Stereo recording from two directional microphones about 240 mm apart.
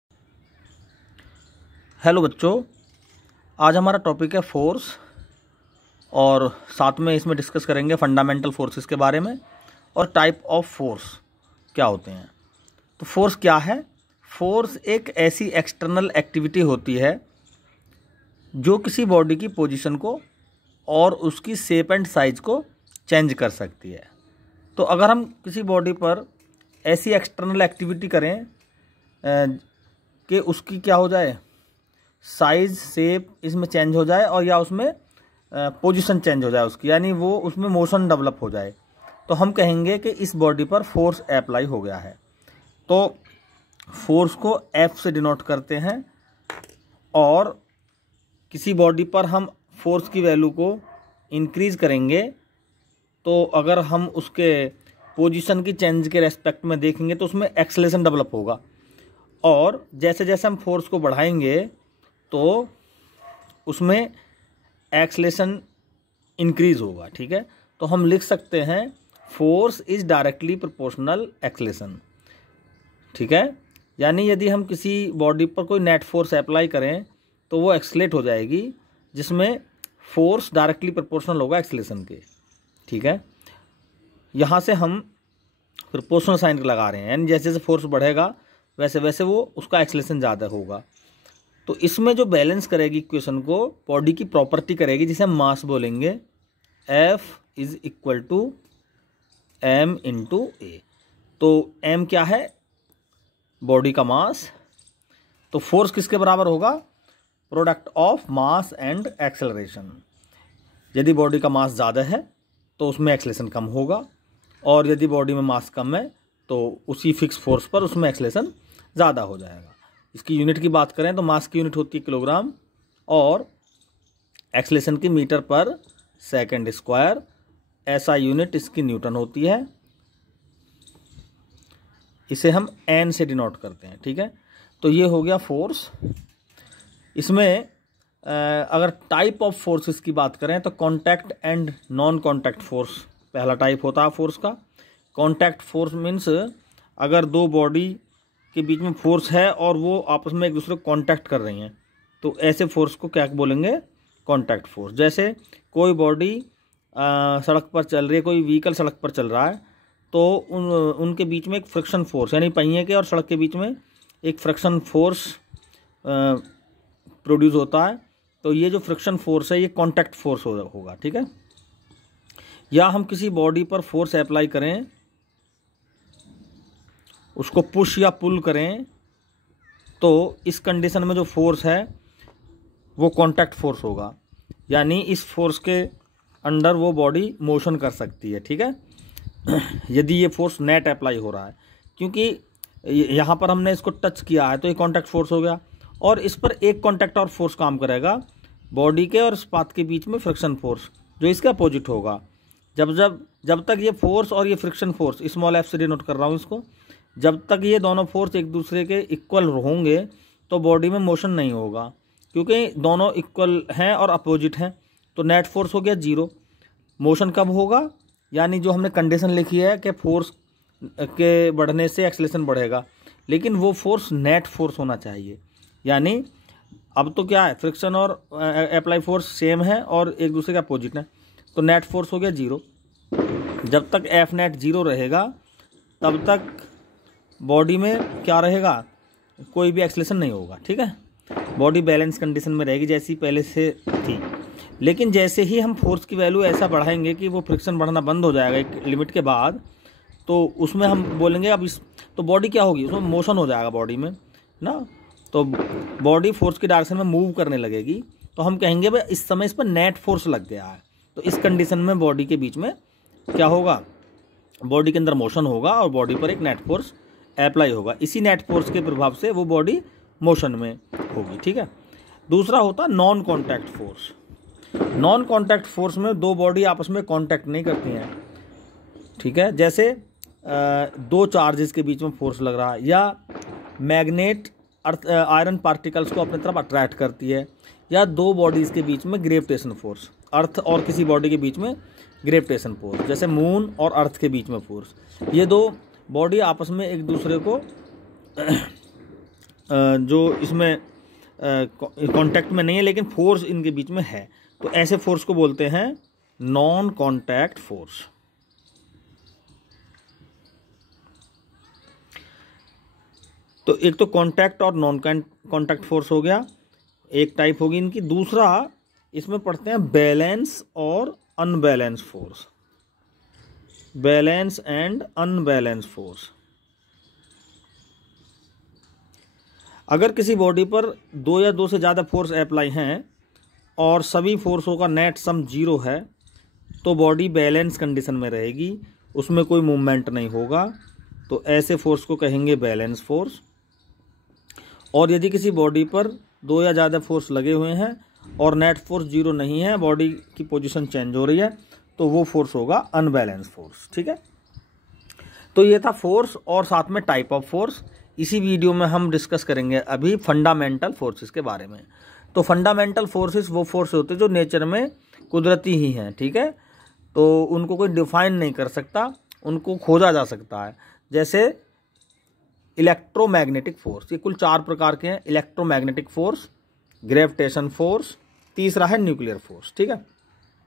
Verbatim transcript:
Hello बच्चों, आज हमारा टॉपिक है फोर्स और साथ में इसमें डिस्कस करेंगे फंडामेंटल फोर्सेस के बारे में और टाइप ऑफ फोर्स क्या होते हैं। तो फोर्स क्या है? फोर्स एक ऐसी एक्सटर्नल एक्टिविटी होती है जो किसी बॉडी की पोजीशन को और उसकी शेप एंड साइज को चेंज कर सकती है। तो अगर हम किसी बॉडी पर ऐसी एक्सटर्नल एक्टिविटी करें कि उसकी क्या हो जाए, साइज शेप इसमें चेंज हो जाए और या उसमें पोजीशन चेंज हो जाए उसकी, यानी वो उसमें मोशन डेवलप हो जाए, तो हम कहेंगे कि इस बॉडी पर फोर्स अप्लाई हो गया है। तो फोर्स को एफ से डिनोट करते हैं और किसी बॉडी पर हम फोर्स की वैल्यू को इंक्रीज़ करेंगे तो अगर हम उसके पोजीशन की चेंज के रेस्पेक्ट में देखेंगे तो उसमें एक्सेलरेशन डेवलप होगा, और जैसे जैसे हम फोर्स को बढ़ाएंगे तो उसमें एक्सेलरेशन इंक्रीज़ होगा। ठीक है, तो हम लिख सकते हैं force is directly proportional acceleration. ठीक है, यानी यदि हम किसी बॉडी पर कोई नेट फोर्स अप्लाई करें तो वो एक्सेलरेट हो जाएगी, जिसमें फोर्स डायरेक्टली प्रोपोर्शनल होगा एक्सेलरेशन के। ठीक है, यहाँ से हम प्रोपोर्शनल साइन लगा रहे हैं, यानी जैसे जैसे फोर्स बढ़ेगा वैसे वैसे वो उसका एक्सेलरेशन ज़्यादा होगा। तो इसमें जो बैलेंस करेगी इक्वेशन को, बॉडी की प्रॉपर्टी करेगी, जिसे हम मास बोलेंगे, F is equal to M into ए। तो m क्या है? बॉडी का मास। तो फोर्स किसके बराबर होगा? Product of mass and acceleration. यदि बॉडी का मास ज़्यादा है तो उसमें एक्सेलरेशन कम होगा, और यदि बॉडी में मास कम है तो उसी फिक्स फोर्स पर उसमें एक्सेलरेशन ज़्यादा हो जाएगा। इसकी यूनिट की बात करें तो मास की यूनिट होती है किलोग्राम और एक्सेलरेशन की मीटर पर सेकंड स्क्वायर। ऐसा यूनिट इसकी न्यूटन होती है, इसे हम एन से डिनोट करते हैं। ठीक है, तो ये हो गया फोर्स। इसमें अगर टाइप ऑफ फोर्सेस की बात करें तो contact and non contact force पहला टाइप होता है फोर्स का। कॉन्टैक्ट फोर्स मीन्स अगर दो बॉडी के बीच में फोर्स है और वो आपस में एक दूसरे को कॉन्टैक्ट कर रही हैं, तो ऐसे फोर्स को क्या बोलेंगे? Contact force. जैसे कोई बॉडी सड़क पर चल रही है, कोई व्हीकल सड़क पर चल रहा है, तो उन उनके बीच में एक फ्रिक्शन फोर्स, यानी पहिए के और सड़क के बीच में एक फ्रिक्शन फोर्स प्रोड्यूस होता है। तो ये जो फ्रिक्शन फोर्स है ये कॉन्टैक्ट फोर्स हो, होगा। ठीक है, या हम किसी बॉडी पर फोर्स अप्लाई करें, उसको पुश या पुल करें, तो इस कंडीशन में जो फोर्स है वो कॉन्टैक्ट फोर्स होगा, यानी इस फोर्स के अंडर वो बॉडी मोशन कर सकती है। ठीक है, यदि ये फोर्स नेट अप्लाई हो रहा है, क्योंकि यहाँ पर हमने इसको टच किया है तो ये कॉन्टैक्ट फोर्स हो गया, और इस पर एक कॉन्टैक्ट और फोर्स काम करेगा, बॉडी के और इस्पात के बीच में फ्रिक्शन फोर्स, जो इसके अपोजिट होगा। जब जब जब तक ये फोर्स और ये फ्रिक्शन फोर्स, स्मॉल एफ से डिनोट कर रहा हूँ इसको, जब तक ये दोनों फोर्स एक दूसरे के इक्वल होंगे तो बॉडी में मोशन नहीं होगा, क्योंकि दोनों इक्वल हैं और अपोजिट हैं। तो नेट फोर्स हो गया जीरो। मोशन कब होगा, यानी जो हमने कंडीशन लिखी है कि फोर्स के बढ़ने से एक्सेलरेशन बढ़ेगा, लेकिन वो फोर्स नेट फोर्स होना चाहिए। यानी अब तो क्या है, फ्रिक्शन और अप्लाई फोर्स सेम है और एक दूसरे के अपोजिट है, तो नेट फोर्स हो गया जीरो। जब तक एफ नेट जीरो रहेगा तब तक बॉडी में क्या रहेगा, कोई भी एक्सेलरेशन नहीं होगा। ठीक है, बॉडी बैलेंस कंडीशन में रहेगी जैसी पहले से थी। लेकिन जैसे ही हम फोर्स की वैल्यू ऐसा बढ़ाएंगे कि वो फ्रिक्शन बढ़ना बंद हो जाएगा एक लिमिट के बाद, तो उसमें हम बोलेंगे अब इस तो बॉडी क्या होगी, उसमें मोशन हो जाएगा बॉडी में ना, तो बॉडी फोर्स की डायरेक्शन में मूव करने लगेगी। तो हम कहेंगे भाई इस समय इस पर नेट फोर्स लग गया है। तो इस कंडीशन में बॉडी के बीच में क्या होगा, बॉडी के अंदर मोशन होगा और बॉडी पर एक नेट फोर्स अप्लाई होगा। इसी नेट फोर्स के प्रभाव से वो बॉडी मोशन में होगी। ठीक है, दूसरा होता है non contact force. Non contact force में दो बॉडी आपस में कॉन्टैक्ट नहीं करती हैं। ठीक है, जैसे दो चार्जेस के बीच में फोर्स लग रहा है, या मैग्नेट अर्थ आयरन पार्टिकल्स को अपनी तरफ अट्रैक्ट करती है, या दो बॉडीज़ के बीच में ग्रेविटेशन फोर्स, अर्थ और किसी बॉडी के बीच में ग्रेविटेशन फोर्स, जैसे मून और अर्थ के बीच में फोर्स। ये दो बॉडी आपस में एक दूसरे को जो इसमें कांटेक्ट में नहीं है लेकिन फोर्स इनके बीच में है, तो ऐसे फोर्स को बोलते हैं नॉन कांटेक्ट फोर्स। तो एक तो कांटेक्ट और नॉन कांटेक्ट फोर्स हो गया, एक टाइप होगी इनकी। दूसरा इसमें पढ़ते हैं बैलेंस और unbalance force, balance and unbalance force. अगर किसी बॉडी पर दो या दो से ज़्यादा फोर्स अप्लाई हैं और सभी फोर्सों का नेट सम जीरो है, तो बॉडी बैलेंस कंडीशन में रहेगी, उसमें कोई मूवमेंट नहीं होगा, तो ऐसे फोर्स को कहेंगे बैलेंस फोर्स। और यदि किसी बॉडी पर दो या ज़्यादा फोर्स लगे हुए हैं और नेट फोर्स जीरो नहीं है, बॉडी की पोजीशन चेंज हो रही है, तो वो फोर्स होगा अनबैलेंस फोर्स। ठीक है, तो ये था फोर्स और साथ में टाइप ऑफ फोर्स। इसी वीडियो में हम डिस्कस करेंगे अभी फंडामेंटल फोर्सेस के बारे में। तो फंडामेंटल फोर्सेस वो फोर्स होते हैं जो नेचर में कुदरती ही हैं। ठीक है, तो उनको कोई डिफाइन नहीं कर सकता, उनको खोजा जा सकता है। जैसे इलेक्ट्रोमैग्नेटिक फोर्स, ये कुल चार प्रकार के हैं। इलेक्ट्रोमैग्नेटिक फोर्स, ग्रेविटेशन फोर्स, तीसरा है न्यूक्लियर फोर्स। ठीक है,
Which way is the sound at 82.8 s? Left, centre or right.
Left.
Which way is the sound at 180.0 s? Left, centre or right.
Left.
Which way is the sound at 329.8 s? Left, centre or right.
Left.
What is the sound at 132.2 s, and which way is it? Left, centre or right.
Speech, centre.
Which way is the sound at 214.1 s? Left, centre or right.
Left.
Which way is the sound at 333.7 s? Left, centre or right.
Left.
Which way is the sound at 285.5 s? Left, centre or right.
Left.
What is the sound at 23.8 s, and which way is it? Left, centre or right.
Speech, centre.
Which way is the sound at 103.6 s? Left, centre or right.
Left.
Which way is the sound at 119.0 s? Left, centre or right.
Left.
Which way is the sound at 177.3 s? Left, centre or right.
Left.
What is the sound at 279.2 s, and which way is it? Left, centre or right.
Speech, left.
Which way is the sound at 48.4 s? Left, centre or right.
Left.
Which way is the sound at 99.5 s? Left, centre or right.
Left.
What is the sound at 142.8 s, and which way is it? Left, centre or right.
Speech, left.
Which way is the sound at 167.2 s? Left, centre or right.
Left.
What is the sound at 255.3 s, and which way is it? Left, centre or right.
Speech, left.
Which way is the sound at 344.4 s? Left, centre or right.
Left.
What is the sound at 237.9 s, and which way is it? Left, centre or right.
Speech, left.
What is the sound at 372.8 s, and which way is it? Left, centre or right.
Speech, centre.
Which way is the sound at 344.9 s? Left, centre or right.
Left.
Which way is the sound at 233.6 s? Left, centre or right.
Left.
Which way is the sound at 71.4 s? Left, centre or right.
Left.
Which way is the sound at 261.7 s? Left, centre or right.
Left.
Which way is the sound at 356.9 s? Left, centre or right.
Centre.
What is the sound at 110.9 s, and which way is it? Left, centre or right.
Speech, centre.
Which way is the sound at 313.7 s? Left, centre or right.
Left.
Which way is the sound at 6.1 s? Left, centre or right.
Centre.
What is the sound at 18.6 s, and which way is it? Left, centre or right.
Speech, centre.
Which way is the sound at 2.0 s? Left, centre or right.
Centre.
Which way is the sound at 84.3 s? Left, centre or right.
Left.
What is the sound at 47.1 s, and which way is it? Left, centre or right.
Speech, centre.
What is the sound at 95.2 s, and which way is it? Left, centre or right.
Speech, left.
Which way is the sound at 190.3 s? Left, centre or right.
Left.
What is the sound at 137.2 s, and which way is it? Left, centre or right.
Speech, centre.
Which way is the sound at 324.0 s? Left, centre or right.
Left.